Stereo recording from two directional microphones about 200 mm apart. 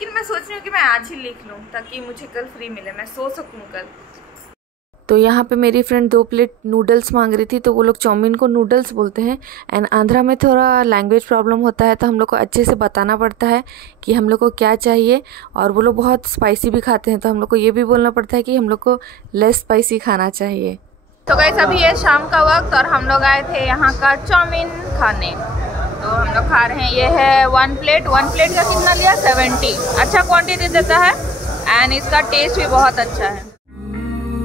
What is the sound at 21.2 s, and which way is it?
A woman's voice, 5° right (ahead or behind).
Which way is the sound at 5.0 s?
50° right (ahead or behind).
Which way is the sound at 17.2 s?
50° right (ahead or behind).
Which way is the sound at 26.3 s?
Centre (ahead or behind).